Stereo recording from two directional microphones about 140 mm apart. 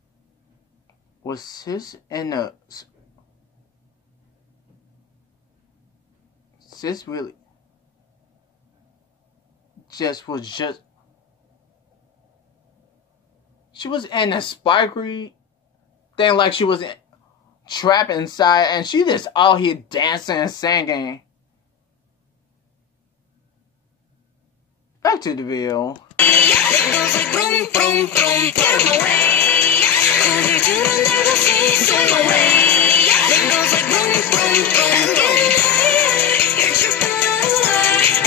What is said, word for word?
Was this in a... Is this really... Just was just... She was in a sparkly thing like she was in, trapped inside, and she just out here dancing and singing. Back to the video.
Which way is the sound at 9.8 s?
30° left (ahead or behind).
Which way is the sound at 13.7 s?
35° left (ahead or behind).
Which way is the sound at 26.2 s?
10° left (ahead or behind).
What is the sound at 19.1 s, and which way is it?
Speech, 35° left (ahead or behind).